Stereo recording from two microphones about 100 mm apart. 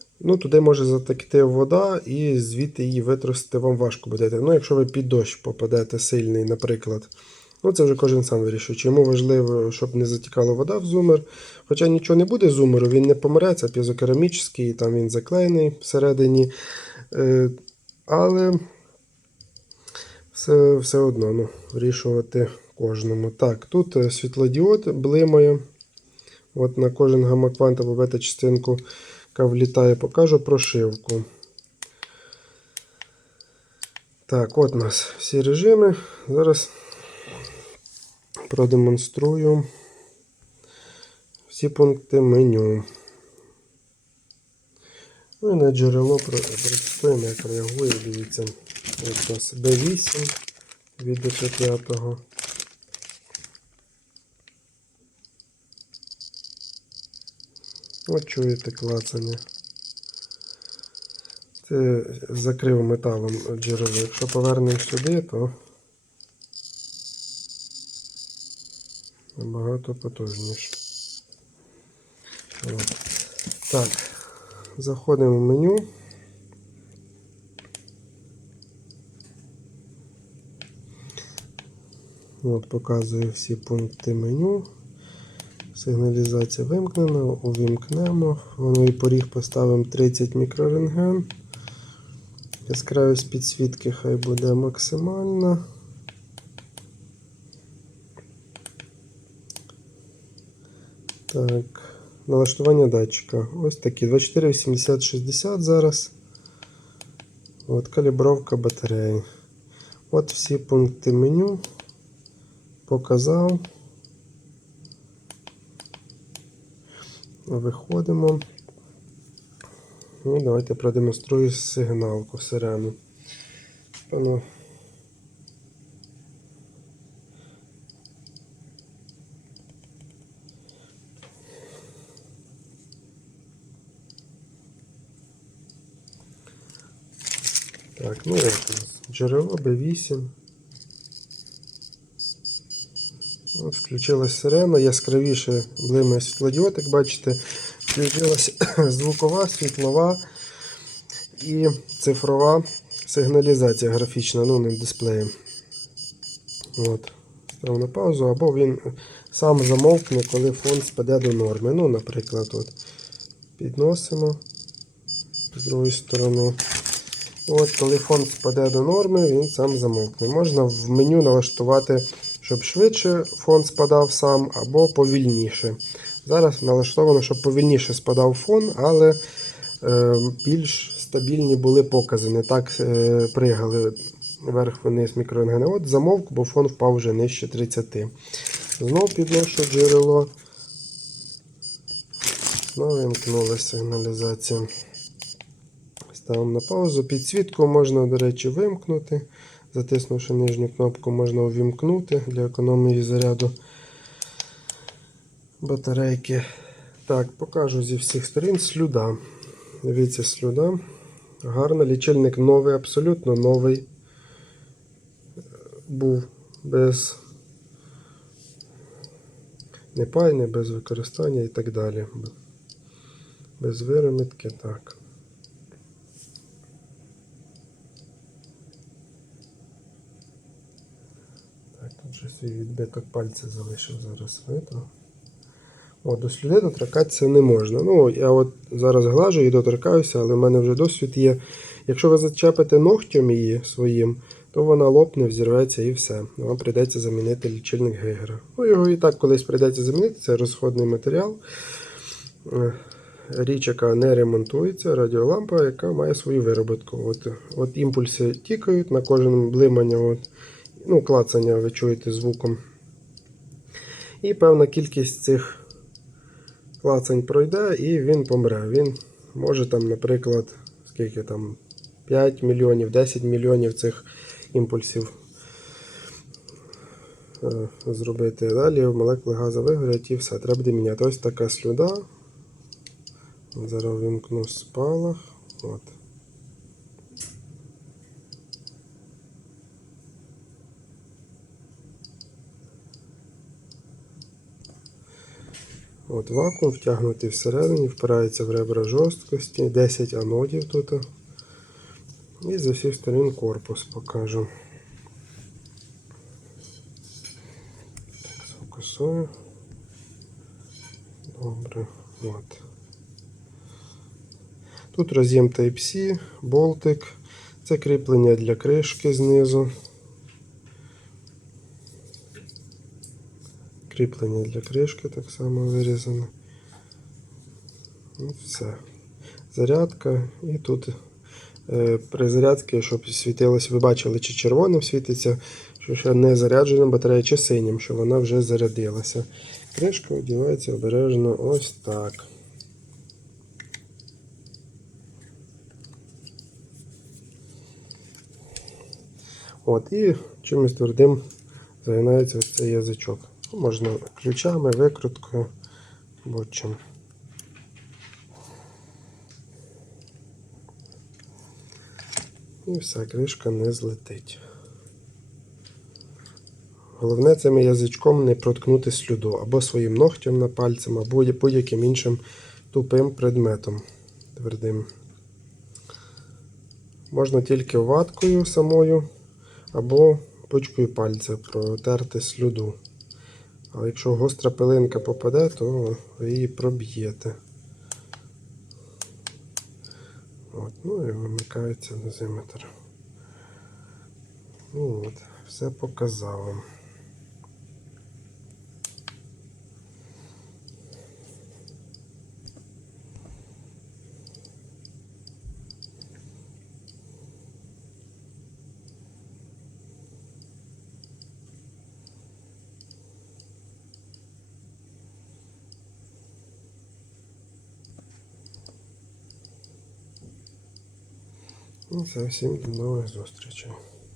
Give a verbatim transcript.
Ну, туди може затекти вода і звідти її витрусити вам важко буде. Ну, якщо ви під дощ попадете сильний, наприклад, ну це вже кожен сам вирішує. Чому важливо, щоб не затікала вода в зумер. Хоча нічого не буде з зумеру, він не помре, це п'єзокерамічний, там він заклеєний всередині. Але все, все одно ну, вирішувати кожному. Так, тут світлодіод блимає. От на кожен гамма-квант або бета-частинку, яка влітає, покажу прошивку. Так, от у нас всі режими. Зараз продемонструю всі пункти меню. Ну і на джерело протестуємо, як реагує. Дивіться, ось у нас бі вісім від ді пі п'ять. От чуєте клацання. Це закрив металом джерело. Якщо повернемо сюди, то набагато потужніше. От. Так, заходимо в меню. От, показую всі пункти меню. Сигналізація вимкнена, увімкнемо. Фоновий поріг поставимо тридцять мікрорентген. Яскравість підсвітки хай буде максимальна. Так, налаштування датчика. Ось такі двадцять чотири вісімдесят шістдесят зараз. От калібровка батареї. От всі пункти меню. Показав. Виходимо. Ну, давайте продемонструю сигналку сирену. Пану. Так, ну ось у нас джерело бі вісім. От, включилась сирена, яскравіше блимає світлодіод, як бачите, включилася звукова, світлова і цифрова сигналізація графічна, ну не дисплеєм. От, став на паузу, або він сам замовкне, коли фон спаде до норми. Ну, наприклад, от, підносимо з другої сторони. От, коли фон спаде до норми, він сам замовкне. Можна в меню налаштувати, щоб швидше фон спадав сам, або повільніше. Зараз налаштовано, щоб повільніше спадав фон, але е, більш стабільні були покази. Не так е, пригали вверх-вниз мікрорентгени. От замовк, бо фон впав вже нижче тридцяти. Знову підношу джерело. Знову вимкнулася сигналізація. Ставимо на паузу. Підсвітку можна, до речі, вимкнути. Затиснувши нижню кнопку, можна увімкнути для економії заряду батарейки. Так, покажу зі всіх сторін слюда. Дивіться, слюда. Гарно. Лічильник новий, абсолютно новий. був без непальний, без використання і так далі. Без виробітки, так. Так, тут же свій відбиток пальця залишив, зараз витру. О, до слюди доторкатися не можна. Ну, я от зараз глажу і доторкаюся, але в мене вже досвід є. Якщо ви зачепите ногтем її своїм, то вона лопне, взірветься і все. Вам прийдеться замінити лічильник Гейгера. Ну, його і так колись прийдеться замінити, це розходний матеріал. Річ, яка не ремонтується, радіолампа, яка має свою виробітку. От, от імпульси тікають, на кожне блимання, от, ну, клацання ви чуєте звуком. І певна кількість цих клацань пройде і він помре. Він може там, наприклад, скільки там, п'ять мільйонів, десять мільйонів цих імпульсів е, зробити. Далі молекули газу вигорять і все, треба буде міняти. Ось така слюда. Зараз вимкну спалах. От. От вакуум втягнутий всередині, впирається в ребра жорсткості, десять анодів тут. І з усіх сторін корпус покажу. Так, сфокусую. Добре, от. Тут роз'єм Type-C, болтик. Це кріплення для кришки знизу. Кріплення для кришки так само вирізане. І все. Зарядка. І тут е, при зарядці, щоб світилося, ви бачили, чи червоним світиться, що ще не заряджена батарея, чи синім, що вона вже зарядилася. Кришка одягається обережно ось так. От, і чимось твердим загинається ось цей язичок. Можна ключами, викруткою, будь-чим. І все, кришка не злетить. Головне цим язичком не проткнути слюду, або своїм ногтем на пальцем, або будь-яким іншим тупим предметом твердим. Можна тільки ваткою самою, або пучкою пальця протерти слюду. Але якщо гостра пилинка попаде, то ви її проб'єте. От, ну і вимикається дозиметр. Ну от, все показав вам. Ну, це всім до нових зустрічей.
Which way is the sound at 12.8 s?
20° left (ahead or behind).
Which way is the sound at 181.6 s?
35° right (ahead or behind).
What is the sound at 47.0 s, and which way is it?
Speech, 5° left (ahead or behind).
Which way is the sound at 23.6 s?
Centre (ahead or behind).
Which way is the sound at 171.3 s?
5° right (ahead or behind).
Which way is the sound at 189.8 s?
40° right (ahead or behind).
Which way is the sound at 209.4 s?
Centre (ahead or behind).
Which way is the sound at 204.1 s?
30° left (ahead or behind).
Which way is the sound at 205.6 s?
25° left (ahead or behind).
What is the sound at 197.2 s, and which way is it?
Speech, 5° left (ahead or behind).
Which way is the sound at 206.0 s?
Centre (ahead or behind).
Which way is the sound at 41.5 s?
5° left (ahead or behind).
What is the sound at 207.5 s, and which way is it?
Speech, 60° right (ahead or behind).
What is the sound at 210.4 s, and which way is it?
Speech, 15° right (ahead or behind).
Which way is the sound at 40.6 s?
Centre (ahead or behind).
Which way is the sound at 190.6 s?
15° left (ahead or behind).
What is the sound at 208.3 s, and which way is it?
Speech, 10° right (ahead or behind).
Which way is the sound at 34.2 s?
5° right (ahead or behind).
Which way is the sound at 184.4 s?
20° right (ahead or behind).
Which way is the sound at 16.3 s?
10° right (ahead or behind).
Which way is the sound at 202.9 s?
15° left (ahead or behind).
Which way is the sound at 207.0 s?
20° right (ahead or behind).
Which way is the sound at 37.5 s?
10° right (ahead or behind).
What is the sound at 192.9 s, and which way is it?
Speech, 20° left (ahead or behind).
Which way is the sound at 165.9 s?
5° right (ahead or behind).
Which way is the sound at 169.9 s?
20° left (ahead or behind).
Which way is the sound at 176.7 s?
Centre (ahead or behind).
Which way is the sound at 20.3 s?
5° left (ahead or behind).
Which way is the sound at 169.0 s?
10° right (ahead or behind).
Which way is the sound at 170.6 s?
5° left (ahead or behind).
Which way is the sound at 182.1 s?
15° right (ahead or behind).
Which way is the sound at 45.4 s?
35° left (ahead or behind).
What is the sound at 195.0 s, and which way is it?
Alarm clock, 25° left (ahead or behind).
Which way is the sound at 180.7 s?
75° right (ahead or behind).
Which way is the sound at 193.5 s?
5° right (ahead or behind).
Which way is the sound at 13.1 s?
Centre (ahead or behind).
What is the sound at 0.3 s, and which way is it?
Speech, centre (ahead or behind).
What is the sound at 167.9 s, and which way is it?
Speech, 20° left (ahead or behind).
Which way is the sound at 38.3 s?
5° right (ahead or behind).